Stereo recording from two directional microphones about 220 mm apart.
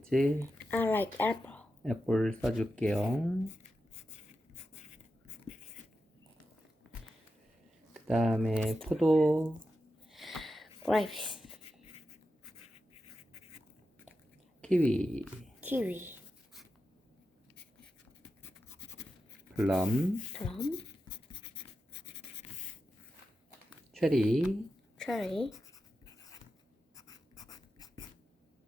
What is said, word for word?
이제 I like apple. 애플 써줄게요. 그 다음에 포도. grapes. 키위. 키위. 플럼. 플럼. 체리. 체리.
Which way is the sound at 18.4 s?
10° left (ahead or behind).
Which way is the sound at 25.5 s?
15° left (ahead or behind).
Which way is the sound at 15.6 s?
10° right (ahead or behind).